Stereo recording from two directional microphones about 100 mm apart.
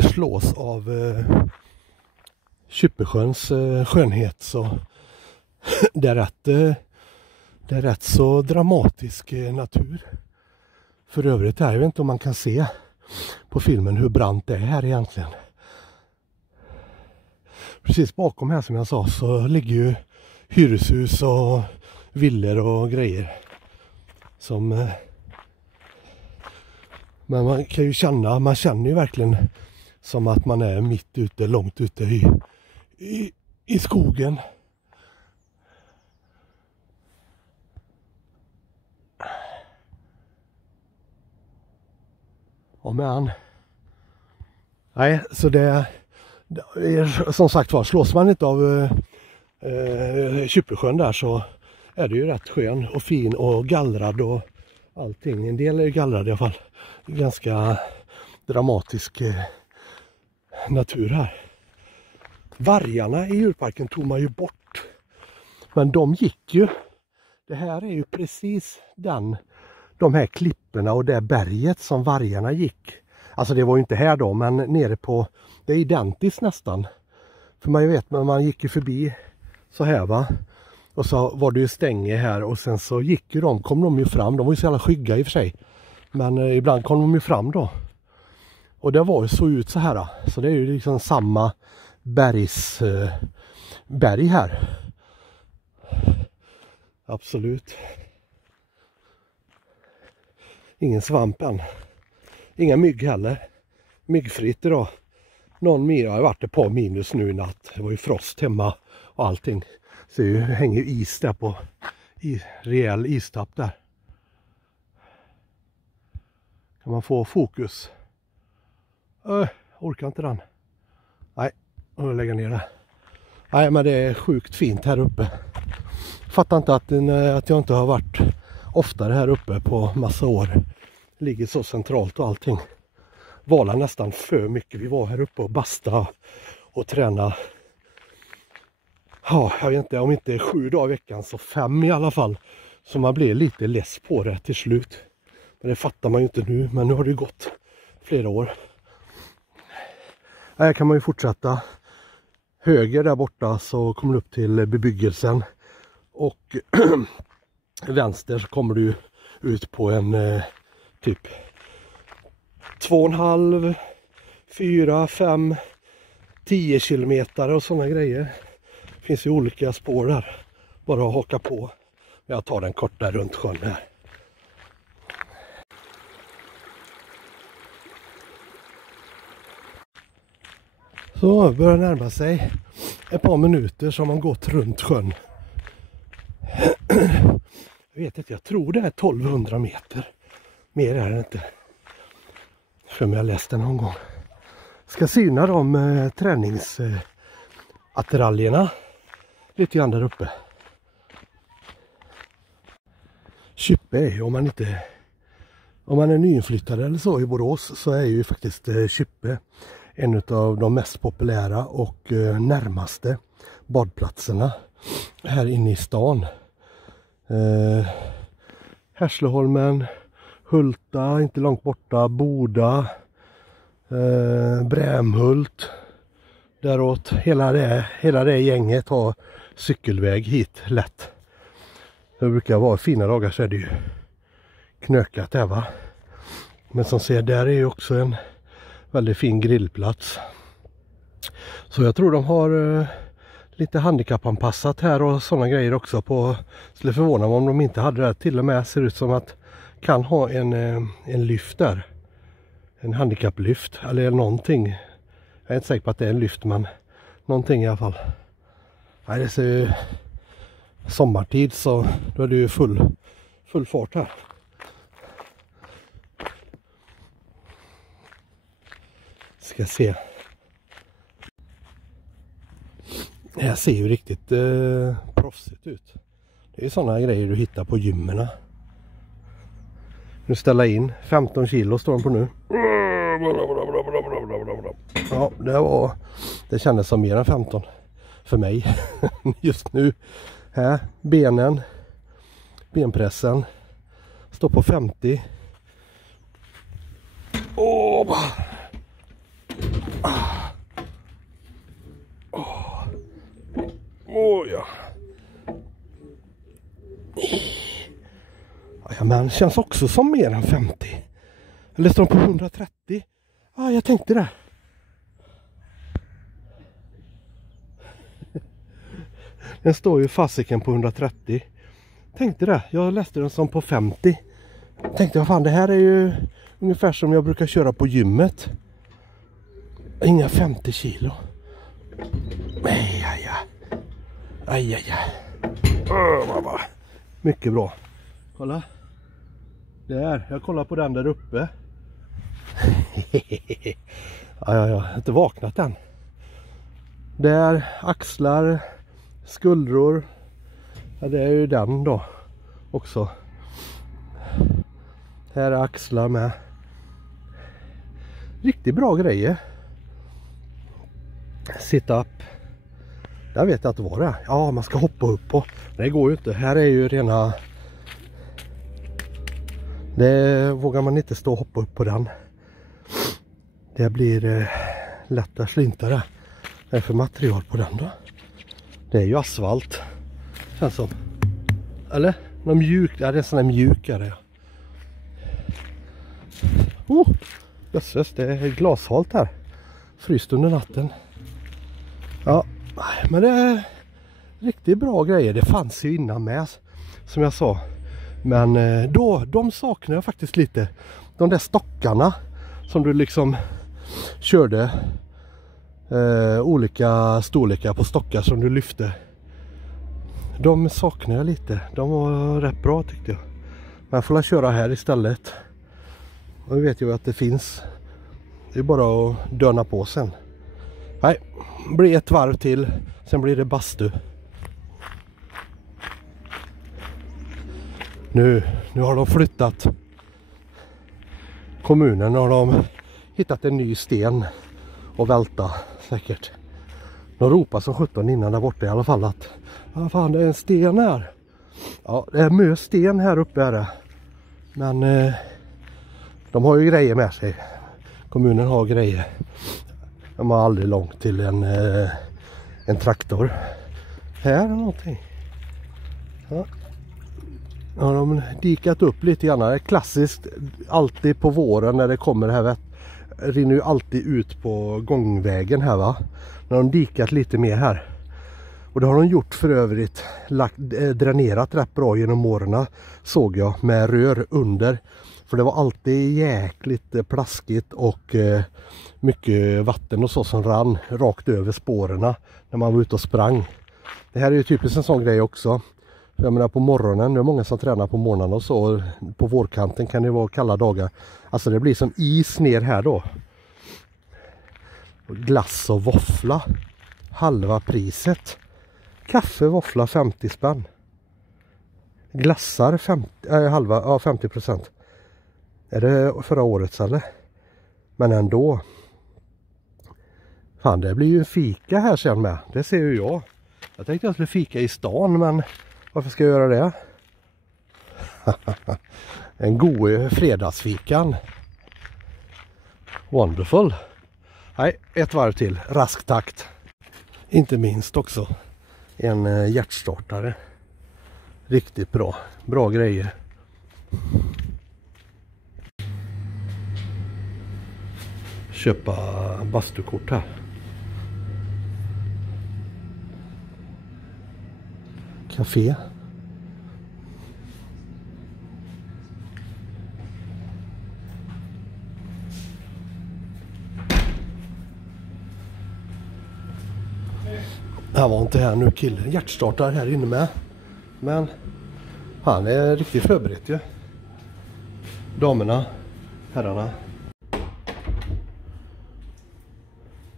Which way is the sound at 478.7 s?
80° right.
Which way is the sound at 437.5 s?
35° right (ahead or behind).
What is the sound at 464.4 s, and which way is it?
Speech, 10° right (ahead or behind).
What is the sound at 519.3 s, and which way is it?
Speech, 35° right (ahead or behind).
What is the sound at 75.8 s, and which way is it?
Speech, 55° right (ahead or behind).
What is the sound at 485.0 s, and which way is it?
Speech, 40° right (ahead or behind).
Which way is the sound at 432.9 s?
50° right (ahead or behind).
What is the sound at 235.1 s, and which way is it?
A man's voice, 15° right (ahead or behind).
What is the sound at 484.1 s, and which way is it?
Speech, 30° right (ahead or behind).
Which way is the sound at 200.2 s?
45° right (ahead or behind).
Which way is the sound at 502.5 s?
35° right (ahead or behind).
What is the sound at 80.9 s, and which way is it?
Speech, 45° right (ahead or behind).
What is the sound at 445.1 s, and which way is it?
A man's voice, 35° right (ahead or behind).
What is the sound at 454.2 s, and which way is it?
Speech, 50° right (ahead or behind).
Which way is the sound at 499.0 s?
30° right (ahead or behind).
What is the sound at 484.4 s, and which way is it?
Speech, 55° right (ahead or behind).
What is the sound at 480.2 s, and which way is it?
Speech, 45° right (ahead or behind).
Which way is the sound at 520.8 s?
70° right (ahead or behind).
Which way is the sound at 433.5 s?
60° right (ahead or behind).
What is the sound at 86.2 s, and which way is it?
Speech, 75° right (ahead or behind).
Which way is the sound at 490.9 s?
35° right (ahead or behind).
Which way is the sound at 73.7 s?
20° right (ahead or behind).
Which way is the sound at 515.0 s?
25° right (ahead or behind).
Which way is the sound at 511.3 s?
25° right (ahead or behind).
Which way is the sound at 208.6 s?
30° right (ahead or behind).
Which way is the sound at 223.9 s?
20° right (ahead or behind).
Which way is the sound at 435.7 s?
50° right (ahead or behind).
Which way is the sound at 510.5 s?
40° right (ahead or behind).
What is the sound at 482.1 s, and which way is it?
A man's voice, 15° right (ahead or behind).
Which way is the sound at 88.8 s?
55° right (ahead or behind).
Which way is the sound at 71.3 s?
30° right (ahead or behind).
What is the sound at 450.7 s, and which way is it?
Speech, 50° right (ahead or behind).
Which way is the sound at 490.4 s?
50° right (ahead or behind).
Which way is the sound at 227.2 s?
20° right (ahead or behind).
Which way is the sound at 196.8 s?
45° right (ahead or behind).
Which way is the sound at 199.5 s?
65° right (ahead or behind).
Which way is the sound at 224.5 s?
30° right (ahead or behind).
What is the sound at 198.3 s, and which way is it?
Speech, 80° right.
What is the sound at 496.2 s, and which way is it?
Speech, 40° right (ahead or behind).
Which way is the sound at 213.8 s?
35° right (ahead or behind).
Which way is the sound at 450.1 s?
25° right (ahead or behind).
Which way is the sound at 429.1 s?
90° right.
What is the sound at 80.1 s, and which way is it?
Speech, 35° right (ahead or behind).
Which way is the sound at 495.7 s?
65° right (ahead or behind).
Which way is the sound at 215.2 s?
55° right (ahead or behind).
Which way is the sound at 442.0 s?
35° right (ahead or behind).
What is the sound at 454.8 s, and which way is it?
Speech, 30° right (ahead or behind).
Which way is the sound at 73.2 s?
35° right (ahead or behind).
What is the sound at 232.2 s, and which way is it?
Speech, 30° right (ahead or behind).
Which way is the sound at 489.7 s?
35° right (ahead or behind).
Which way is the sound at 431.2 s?
20° right (ahead or behind).